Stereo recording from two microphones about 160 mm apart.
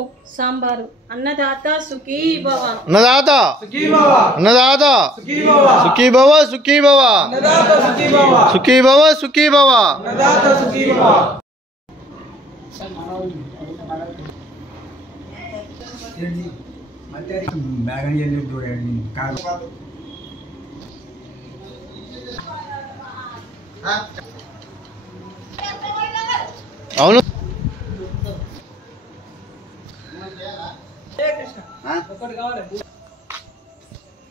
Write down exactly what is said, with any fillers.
సాంబారు. అన్నదాత సుఖీ భవ, అన్నదాత సుఖీ భవ, అన్నదాత సుఖీ భవ, సుఖీ భవ సుఖీ భవ, అన్నదాత సుఖీ భవ, సుఖీ భవ సుఖీ భవ, అన్నదాత సుఖీ భవ. బ్యాగని ఎల్లి చూడండి కాదు అవును ఒకటి కావాలి.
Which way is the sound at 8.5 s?
Centre (ahead or behind).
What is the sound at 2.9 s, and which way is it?
Speech, centre (ahead or behind).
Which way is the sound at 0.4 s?
65° right (ahead or behind).